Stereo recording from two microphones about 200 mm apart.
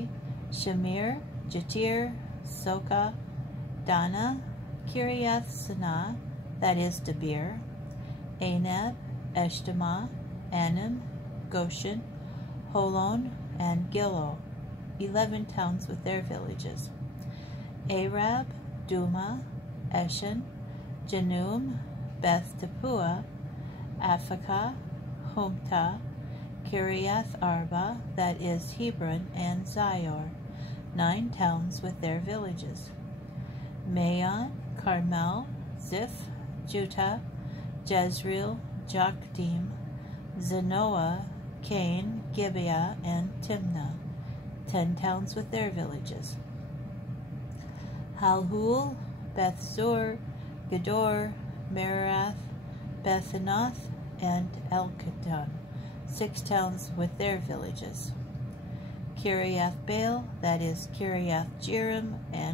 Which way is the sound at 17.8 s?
30° left (ahead or behind).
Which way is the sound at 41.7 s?
30° left (ahead or behind).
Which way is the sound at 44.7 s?
30° left (ahead or behind).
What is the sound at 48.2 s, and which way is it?
A woman's voice, 30° left (ahead or behind).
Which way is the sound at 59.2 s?
30° left (ahead or behind).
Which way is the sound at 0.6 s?
25° left (ahead or behind).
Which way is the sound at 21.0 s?
30° left (ahead or behind).